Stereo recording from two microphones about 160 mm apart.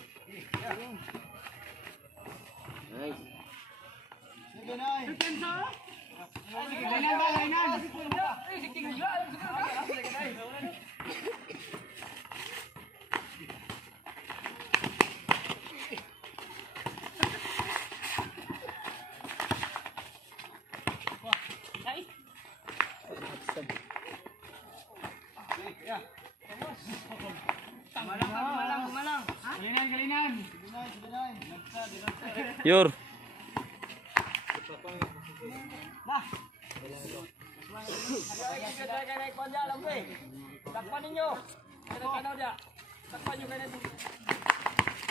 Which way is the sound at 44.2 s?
5° left (ahead or behind).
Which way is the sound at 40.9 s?
5° left (ahead or behind).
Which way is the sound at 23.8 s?
5° right (ahead or behind).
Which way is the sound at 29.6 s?
45° left (ahead or behind).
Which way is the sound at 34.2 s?
Centre (ahead or behind).